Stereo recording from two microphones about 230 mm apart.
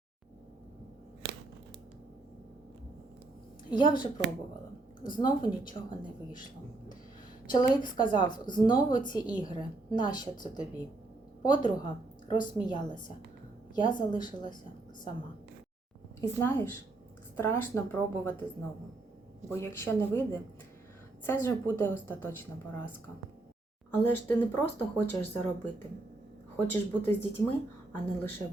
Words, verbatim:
Я вже пробувала. Знову нічого не вийшло. Чоловік сказав, знову ці ігри, нащо це тобі? Подруга розсміялася. Я залишилася сама. І знаєш, страшно пробувати знову. Бо якщо не вийде, це вже буде остаточна поразка. Але ж ти не просто хочеш заробити. Хочеш бути з дітьми, а не лише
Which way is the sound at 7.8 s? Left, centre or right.
Centre.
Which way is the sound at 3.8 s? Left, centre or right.
Centre.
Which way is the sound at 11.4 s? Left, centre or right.
Centre.